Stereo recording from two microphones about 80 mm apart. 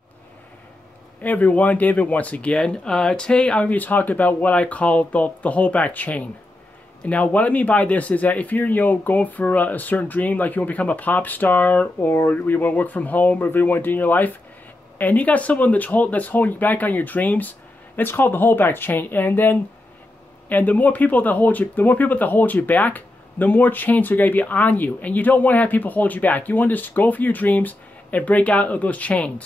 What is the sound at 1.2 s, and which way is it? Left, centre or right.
Speech, centre.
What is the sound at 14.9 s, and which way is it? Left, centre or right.
Speech, left.